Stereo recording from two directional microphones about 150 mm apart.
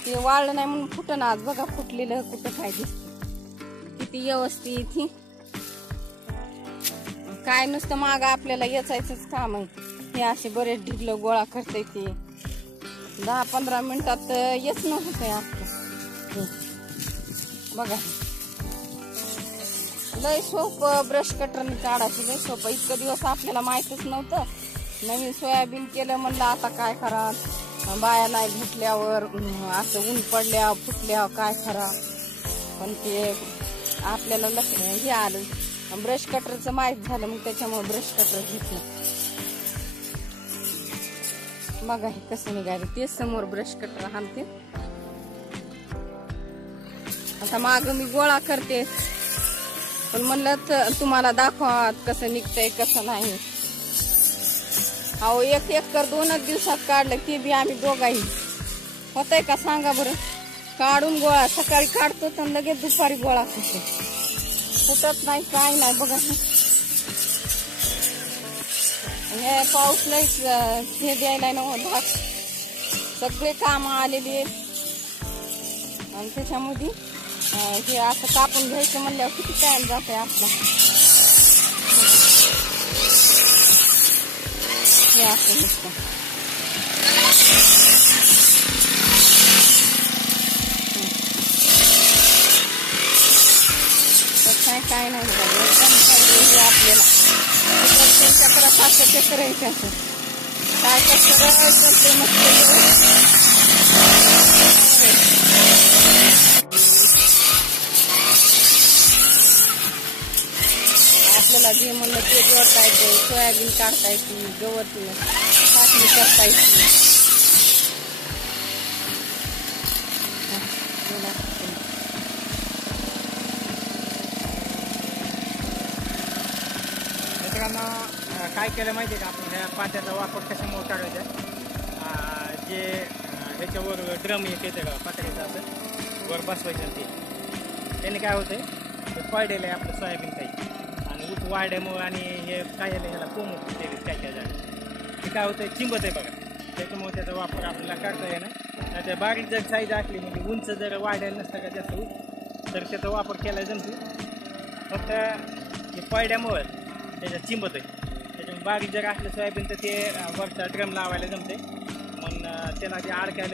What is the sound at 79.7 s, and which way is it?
Music, 15° right (ahead or behind).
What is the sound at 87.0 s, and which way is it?
Chainsaw, centre (ahead or behind).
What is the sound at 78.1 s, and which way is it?
Speech, 30° right (ahead or behind).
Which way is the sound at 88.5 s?
Centre (ahead or behind).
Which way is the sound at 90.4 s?
40° left (ahead or behind).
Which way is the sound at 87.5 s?
15° right (ahead or behind).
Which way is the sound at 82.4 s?
20° left (ahead or behind).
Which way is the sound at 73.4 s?
10° right (ahead or behind).